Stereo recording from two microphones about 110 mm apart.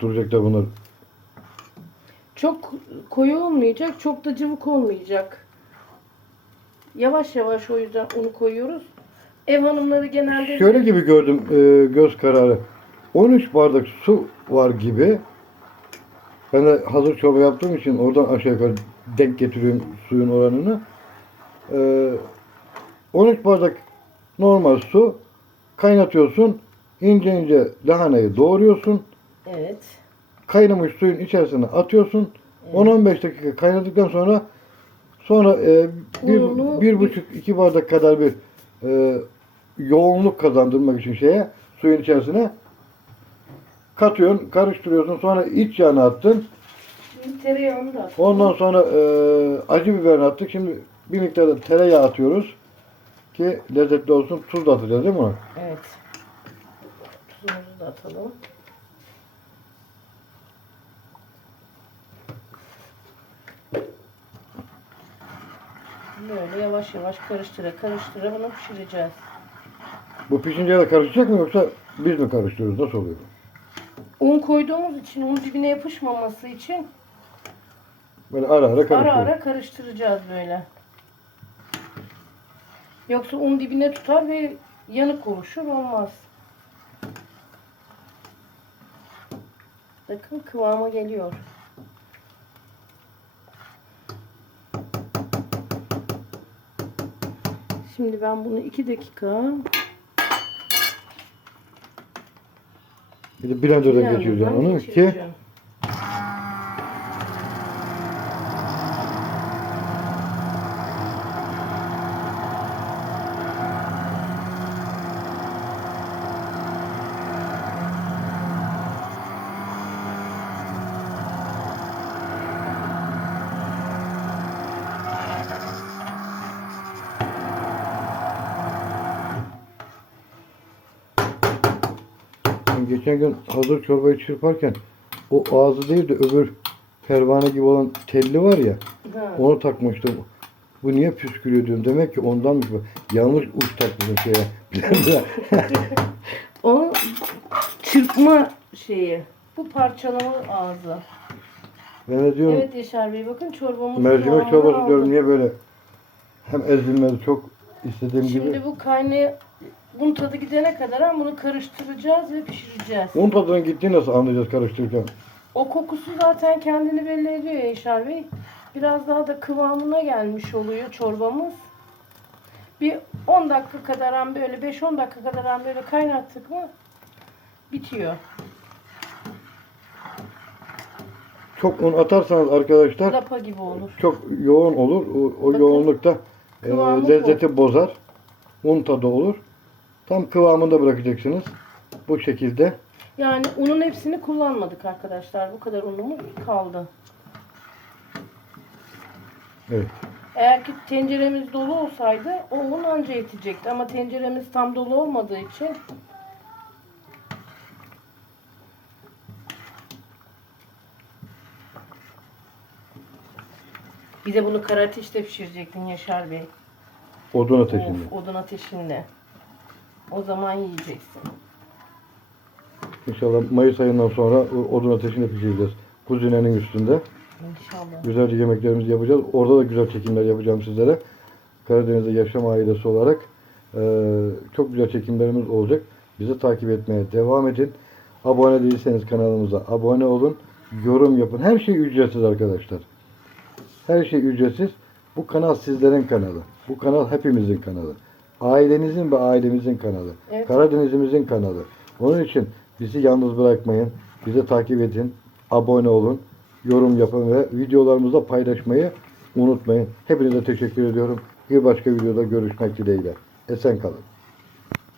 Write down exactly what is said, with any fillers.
tutturacaklar bunlar. Çok koyu olmayacak, çok da cıvık olmayacak. Yavaş yavaş o yüzden unu koyuyoruz. Ev hanımları genelde... Şöyle gibi gördüm e, göz kararı. on üç bardak su var gibi. Ben de hazır çorba yaptığım için oradan aşağı yukarı denk getiriyorum suyun oranını. E, on üç bardak normal su kaynatıyorsun. İnce ince lahanayı doğruyorsun. Evet. Kaynamış suyun içerisine atıyorsun. Evet. on on beş dakika kaynadıktan sonra sonra e, bir, bir buçuk iki bardak kadar bir e, yoğunluk kazandırmak için şeye suyun içerisine katıyorsun, karıştırıyorsun. Sonra iç yağını attın. Tereyağını da attın. Ondan sonra e, acı biberini attık. Şimdi bir miktar da tereyağı atıyoruz ki lezzetli olsun. Tuz da atacağız değil mi? Evet. Tuzumuzu da atalım. Böyle yavaş yavaş karıştıra karıştıra bunu pişireceğiz. Bu pişince de karışacak mı yoksa biz mi karıştırıyoruz? Nasıl oluyor? Un koyduğumuz için, un dibine yapışmaması için böyle ara ara karıştırıyoruz. Ara ara karıştıracağız böyle. Yoksa un dibine tutar ve yanık oluşur, olmaz. Bakın kıvama geliyor. Şimdi ben bunu iki dakika bir de blender'dan geçireceğim onu ki geçen gün hazır çorbayı çırparken o ağzı değil de öbür pervane gibi olan telli var ya, ha, onu takmıştım. Bu niye püskürüyor diyorum. Demek ki ondanmış bu. Yanlış uç takmışım şeye. O çırpma şeyi. Bu parçalama ağzı. Ben de diyorum. Evet Yaşar Bey, bakın çorbamız. Mercimek çorbası aldım diyorum. Niye böyle hem ezilmez çok istediğim Şimdi gibi. Şimdi bu kaynaya un tadı gidene kadar bunu karıştıracağız ve pişireceğiz. Un tadının gittiğini nasıl anlayacağız karıştırırken? O kokusu zaten kendini belli ediyor ya Yaşar Bey. Biraz daha da kıvamına gelmiş oluyor çorbamız. Bir on dakika kadar böyle beş on dakika kadar böyle kaynattık mı bitiyor. Çok un atarsanız arkadaşlar lapa gibi olur. Çok yoğun olur. O, o yoğunlukta e, lezzeti olur, bozar. Un tadı olur. Tam kıvamında bırakacaksınız. Bu şekilde. Yani unun hepsini kullanmadık arkadaşlar. Bu kadar unumuz kaldı. Evet. Eğer ki tenceremiz dolu olsaydı o un anca yetecekti. Ama tenceremiz tam dolu olmadığı için bir de bunu kara ateşte pişirecektin Yaşar Bey. Odun ateşinde. Of, odun ateşinde. O zaman yiyeceksin. İnşallah Mayıs ayından sonra odun ateşinde pişireceğiz. Kuzinenin üstünde. İnşallah. Güzel yemeklerimizi yapacağız. Orada da güzel çekimler yapacağım sizlere. Karadeniz'de yaşam ailesi olarak e, çok güzel çekimlerimiz olacak. Bizi takip etmeye devam edin. Abone değilseniz kanalımıza abone olun. Yorum yapın. Her şey ücretsiz arkadaşlar. Her şey ücretsiz. Bu kanal sizlerin kanalı. Bu kanal hepimizin kanalı. Ailenizin ve ailemizin kanalı. Evet. Karadeniz'imizin kanalı. Onun için bizi yalnız bırakmayın. Bizi takip edin. Abone olun. Yorum yapın ve videolarımızda paylaşmayı unutmayın. Hepinize teşekkür ediyorum. Bir başka videoda görüşmek dileğiyle. Esen kalın.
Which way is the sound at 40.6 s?
90° left.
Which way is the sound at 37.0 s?
85° left.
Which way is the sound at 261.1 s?
35° left (ahead or behind).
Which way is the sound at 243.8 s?
55° left (ahead or behind).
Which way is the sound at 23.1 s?
90° left.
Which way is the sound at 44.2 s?
70° left (ahead or behind).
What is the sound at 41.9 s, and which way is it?
Speech, 75° left (ahead or behind).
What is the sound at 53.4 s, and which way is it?
Speech, 80° left.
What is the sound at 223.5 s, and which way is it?
Speech, 60° left (ahead or behind).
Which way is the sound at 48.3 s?
70° left (ahead or behind).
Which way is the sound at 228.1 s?
60° left (ahead or behind).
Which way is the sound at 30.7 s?
90° left.